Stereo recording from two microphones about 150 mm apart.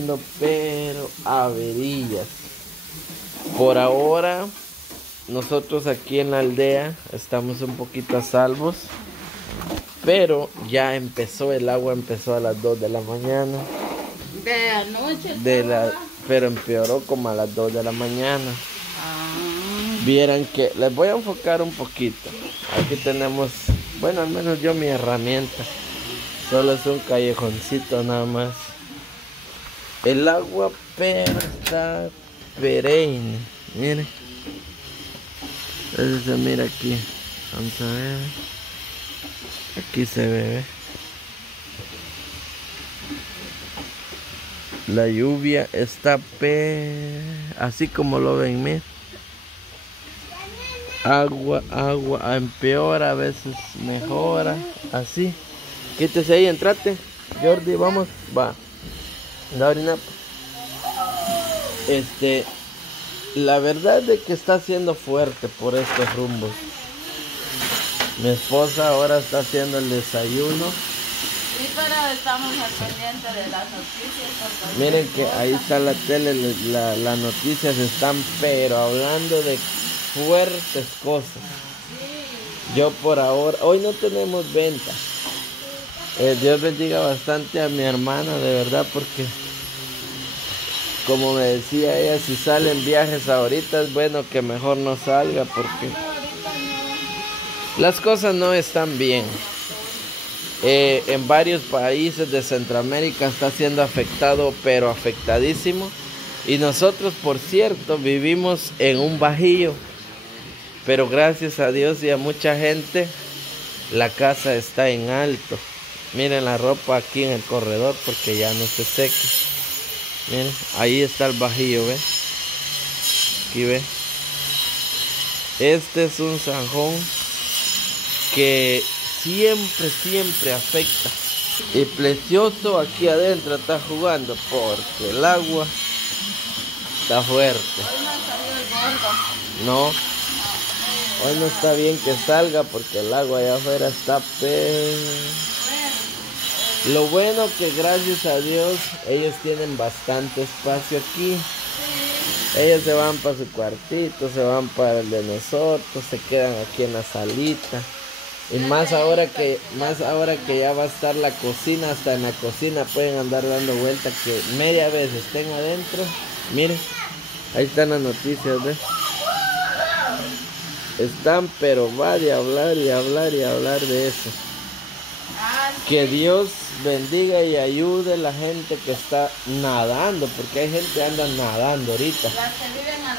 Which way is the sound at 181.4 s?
50° left (ahead or behind).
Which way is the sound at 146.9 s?
40° left (ahead or behind).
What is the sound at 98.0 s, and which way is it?
Speech, centre (ahead or behind).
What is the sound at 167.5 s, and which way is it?
Speech, 20° left (ahead or behind).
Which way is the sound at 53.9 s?
30° left (ahead or behind).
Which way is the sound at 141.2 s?
45° left (ahead or behind).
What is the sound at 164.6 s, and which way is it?
Speech, 35° left (ahead or behind).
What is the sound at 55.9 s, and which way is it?
Speech, 5° right (ahead or behind).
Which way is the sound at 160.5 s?
40° left (ahead or behind).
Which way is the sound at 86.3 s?
20° left (ahead or behind).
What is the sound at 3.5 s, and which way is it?
Speech, 5° right (ahead or behind).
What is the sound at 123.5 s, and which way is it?
Speech, 10° right (ahead or behind).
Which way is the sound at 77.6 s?
25° left (ahead or behind).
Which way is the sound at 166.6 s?
45° left (ahead or behind).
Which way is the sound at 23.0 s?
10° right (ahead or behind).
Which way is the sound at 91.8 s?
20° left (ahead or behind).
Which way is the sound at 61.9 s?
40° left (ahead or behind).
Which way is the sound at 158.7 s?
30° left (ahead or behind).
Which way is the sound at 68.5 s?
10° left (ahead or behind).